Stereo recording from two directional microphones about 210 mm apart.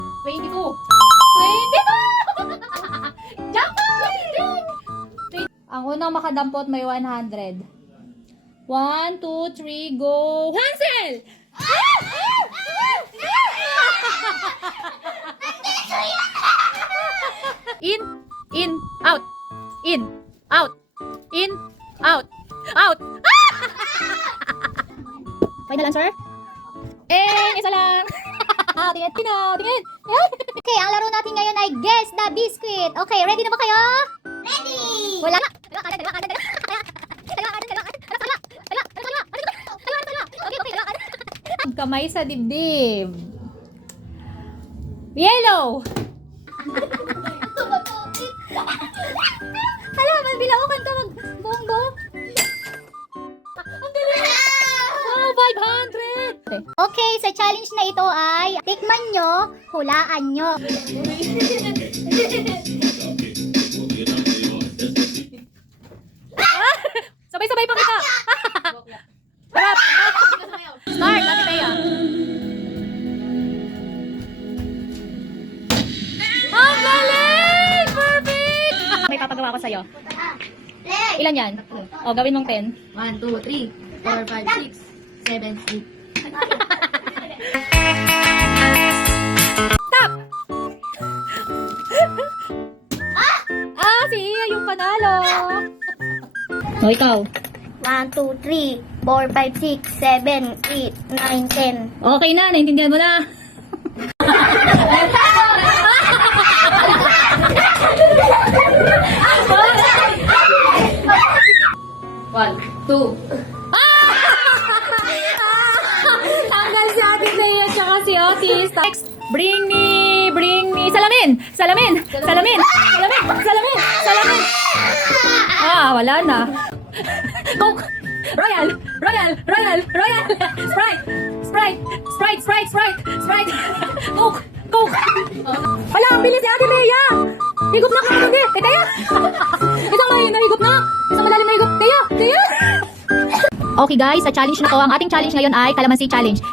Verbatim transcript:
twenty-two. twenty-two! Jackpot! Ang unang makadampot may one hundred. one, two, three, go! Hansel! Ah! In, in, out, in, out, in, out, out. Final answer? Eh, isa lang. Tingin, tingin, tingin. Okay, ang laro natin ngayon ay Guess the Biscuit. Okay, ready na ba kayo? Ready! Wala na. Kamay sa dibdib. Yellow. Hala, malbilaokan ka mag-buong-buong. Ang galing. Oh, five hundred. Okay, sa challenge na ito ay tikman nyo, hulaan nyo. Sabay-sabay pa kita. Start, Ate Bea. Ang galing! Perfect! May papagawa ko sa'yo. Ilan yan? O, gawin mong ten. one, two, three, four, five, six, seven, eight. Stop! Ah, si Iya yung panalo. O, ikaw. one, two, three, four, five, six, seven, eight, nine, ten. Okay na, naintindihan mo na. one, two. Tanggal si Ate Bea tsaka si Otis. Next, bring me, bring me, salamin, salamin, salamin, salamin, salamin, salamin. Ah, wala na. Coke! Royal! Royal! Royal! Royal! Sprite! Sprite! Sprite! Sprite! Sprite! Sprite! Coke! Coke! Wala! Ang bilis si Ate Bea! Higop na ka ito din! Eh, Teya! Isang may nahigop na! Isang malalim na higop! Teya! Teya! Okay guys, sa challenge na to, ang ating challenge ngayon ay Kalamansi Challenge.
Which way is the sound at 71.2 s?
55° right (ahead or behind).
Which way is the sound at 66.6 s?
5° right (ahead or behind).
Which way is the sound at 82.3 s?
20° left (ahead or behind).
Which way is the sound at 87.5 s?
5° right (ahead or behind).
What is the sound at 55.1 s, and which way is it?
A child's voice, 20° left (ahead or behind).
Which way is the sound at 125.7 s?
5° right (ahead or behind).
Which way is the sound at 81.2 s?
15° left (ahead or behind).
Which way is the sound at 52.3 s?
Centre (ahead or behind).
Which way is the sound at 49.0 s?
5° left (ahead or behind).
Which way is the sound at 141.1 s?
15° left (ahead or behind).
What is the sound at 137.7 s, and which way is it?
Speech, 15° left (ahead or behind).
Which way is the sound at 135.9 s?
15° left (ahead or behind).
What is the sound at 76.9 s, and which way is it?
Music, centre (ahead or behind).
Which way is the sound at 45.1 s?
10° left (ahead or behind).